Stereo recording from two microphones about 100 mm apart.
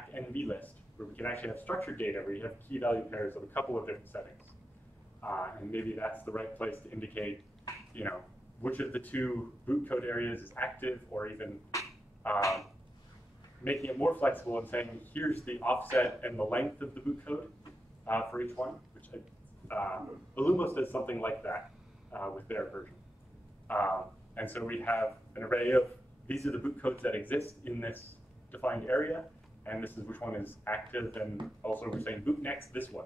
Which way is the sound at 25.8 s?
Centre (ahead or behind).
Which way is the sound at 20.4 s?
25° left (ahead or behind).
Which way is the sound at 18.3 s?
25° left (ahead or behind).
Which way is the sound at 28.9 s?
25° left (ahead or behind).